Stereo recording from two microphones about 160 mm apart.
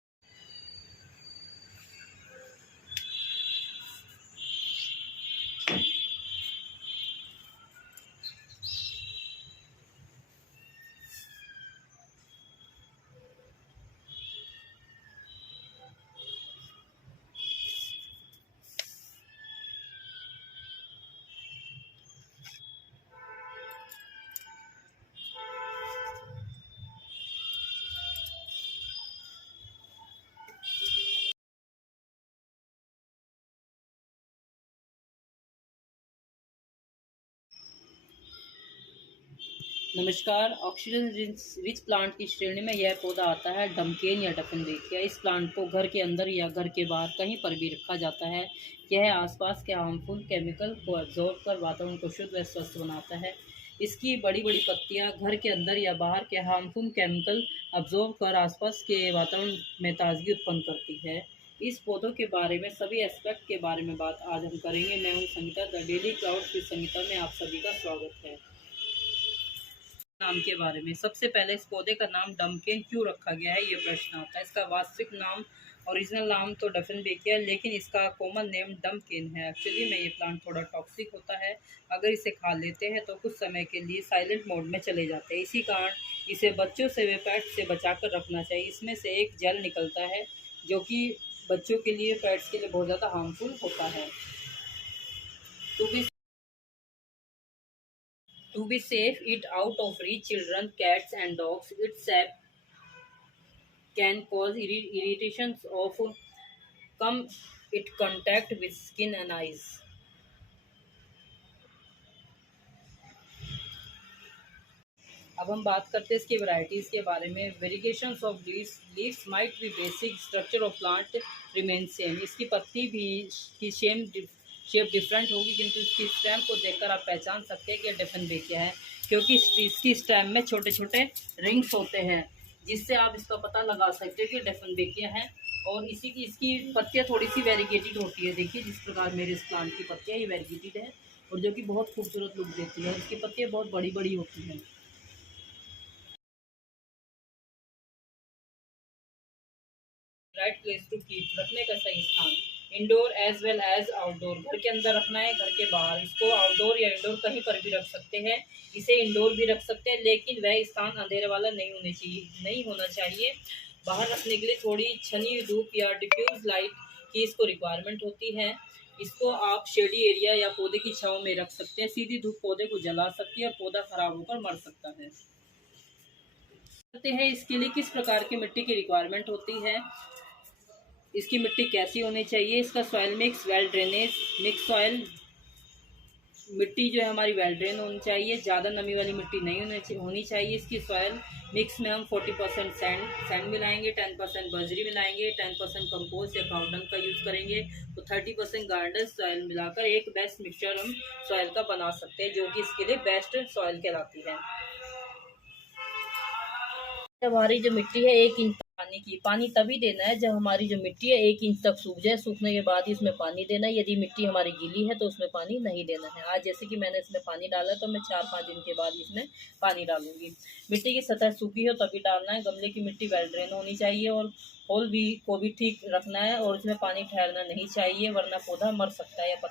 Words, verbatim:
नमस्कार। Oxygen rich plant की श्रेणी में यह पौधा आता है डमकेन या डफनबेकिया। इस प्लांट को घर के अंदर या घर के बाहर कहीं पर भी रखा जाता है। यह आसपास के हार्मफुल केमिकल को एब्जॉर्ब कर वातावरण को शुद्ध व स्वस्थ बनाता है। इसकी बड़ी बड़ी पत्तियां घर के अंदर या बाहर के हार्मफुल केमिकल एब्जॉर्ब कर आसपास के वातावरण में ताजगी उत्पन्न करती है। इस पौधों के बारे में सभी एस्पेक्ट के बारे में बात आज हम करेंगे। मैं हूँ Sangeeta, the daily clouds with Sangeeta में आप सभी का स्वागत है। नाम के बारे में सबसे पहले इस पौधे का नाम डमकेन क्यों रखा गया है, ये प्रश्न आता है। इसका वास्तविक नाम ओरिजिनल नाम तो डफनबेकिया है, लेकिन इसका कॉमन नेम डमकेन है। एक्चुअली में ये प्लांट थोड़ा टॉक्सिक होता है। अगर इसे खा लेते हैं तो कुछ समय के लिए साइलेंट मोड में चले जाते हैं। इसी कारण इसे बच्चों से व पेट्स से बचाकर रखना चाहिए। इसमें से एक जेल निकलता है जो कि बच्चों के लिए, पेट्स के लिए बहुत ज़्यादा हार्मफुल होता है। तो भी To be safe, it out of reach children, cats and dogs. Its sap can cause irri irritations of come it contact with skin and eyes. अब हम बात करते हैं इसकी वैरायटीज़ के बारे में। Variations of leaves leaves might be basic structure of plant remain same. इसकी पत्ती भी की सेम शेप डिफरेंट होगी, किंतु इसकी स्टेम को देखकर आप पहचान सकते हैं कि डफनबेकिया है, क्योंकि इसकी स्टेम में छोटे छोटे रिंग्स होते हैं जिससे आप इसका पता लगा सकते हैं कि डफनबेकिया है। और इसी की इसकी पत्तियां थोड़ी सी वेरीगेटेड होती है। देखिए जिस प्रकार मेरे इस प्लांट की पत्तियां ये वेरीगेटेड है और जो कि बहुत खूबसूरत लुक देती है। इसकी पत्तियां बहुत बड़ी बड़ी होती हैं। राइट प्लेस टू कीप, रखने का सही स्थान। Indoor as well as outdoor, घर के अंदर रखना है, घर के बाहर। इसको आउटडोर या इंडोर कहीं पर भी रख सकते हैं। इसे इंडोर भी रख सकते हैं, लेकिन वह स्थान अंधेरे वाला नहीं होने चाहिए नहीं होना चाहिए। बाहर रखने के लिए थोड़ी छनी हुई धूप या डिफ्यूज लाइट की इसको रिक्वायरमेंट होती है। इसको आप शेडी एरिया या पौधे की छांव में रख सकते हैं। सीधी धूप पौधे को जला सकती है और पौधा खराब होकर मर सकता है। कहते हैं इसके लिए किस प्रकार की मिट्टी की रिक्वायरमेंट होती है, इसकी मिट्टी कैसी होनी चाहिए। इसका soil mix well drainage, mix soil, मिट्टी जो है हमारी वेल ड्रेन होनी चाहिए, ज़्यादा नमी वाली मिट्टी नहीं होनी चाहिए। इसकी सॉइल मिक्स में हम चालीस परसेंट सैंड सैंड मिलाएंगे, दस परसेंट बजरी मिलाएंगे, दस परसेंट कंपोस्ट या काउडंग का यूज़ करेंगे, तो तीस परसेंट गार्डन सॉइल मिलाकर एक बेस्ट मिक्सचर हम सॉइल का बना सकते हैं, जो कि इसके लिए बेस्ट सॉइल कहलाती है। हमारी जो मिट्टी है एक इंच पानी की पानी तभी देना है जब हमारी जो मिट्टी है एक इंच तक सूख जाए। सूखने के बाद ही इसमें पानी देना है। यदि मिट्टी हमारी गीली है तो उसमें पानी नहीं देना है। आज जैसे कि मैंने इसमें पानी डाला तो मैं चार पाँच दिन के बाद इसमें पानी डालूंगी। मिट्टी की सतह सूखी हो तभी डालना है। गमले की मिट्टी वेल ड्रेन होनी चाहिए और होल भी को भी ठीक रखना है और इसमें पानी ठहरना नहीं चाहिए, वरना पौधा मर सकता है या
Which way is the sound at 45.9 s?
40° left (ahead or behind).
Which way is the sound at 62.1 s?
55° left (ahead or behind).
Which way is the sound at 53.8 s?
60° left (ahead or behind).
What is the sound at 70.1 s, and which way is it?
Speech, 50° left (ahead or behind).